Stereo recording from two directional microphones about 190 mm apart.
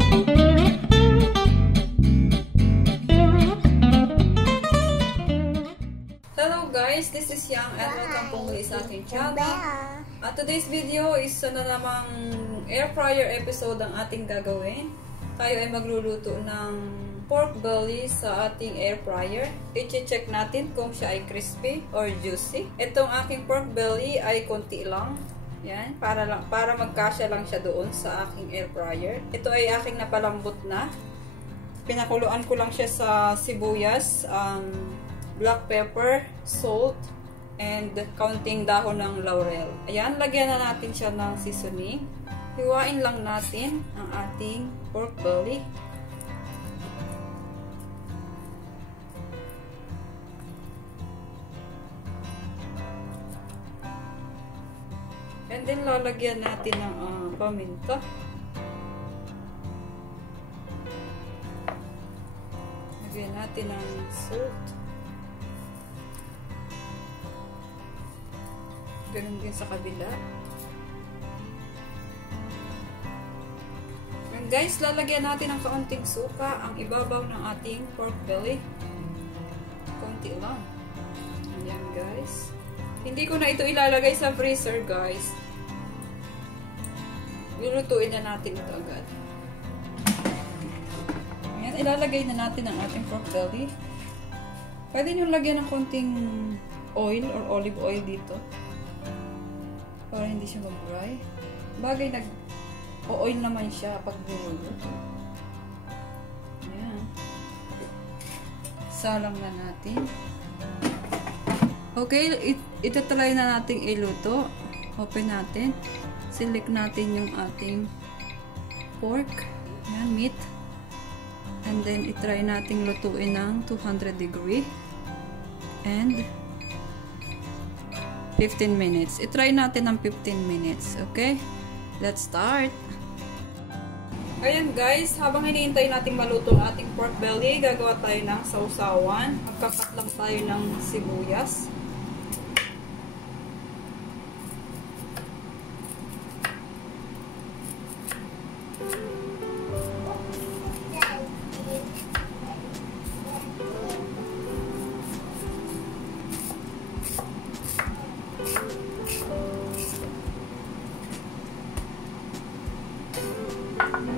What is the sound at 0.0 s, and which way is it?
Music, centre (ahead or behind).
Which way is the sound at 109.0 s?
50° right (ahead or behind).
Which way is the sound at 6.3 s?
25° right (ahead or behind).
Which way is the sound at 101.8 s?
40° right (ahead or behind).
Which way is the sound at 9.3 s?
Centre (ahead or behind).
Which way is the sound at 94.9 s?
40° right (ahead or behind).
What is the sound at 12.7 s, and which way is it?
A woman's voice, 20° right (ahead or behind).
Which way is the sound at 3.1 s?
Centre (ahead or behind).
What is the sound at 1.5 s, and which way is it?
Music, 60° right (ahead or behind).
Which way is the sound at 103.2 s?
40° right (ahead or behind).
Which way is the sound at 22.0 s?
20° right (ahead or behind).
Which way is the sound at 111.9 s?
60° right (ahead or behind).